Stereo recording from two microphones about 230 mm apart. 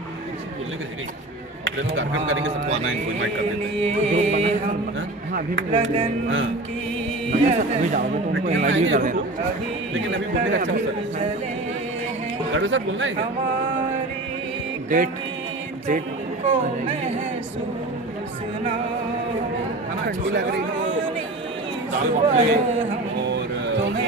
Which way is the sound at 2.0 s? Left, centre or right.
Right.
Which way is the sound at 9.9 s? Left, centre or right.
Right.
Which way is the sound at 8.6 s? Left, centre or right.
Right.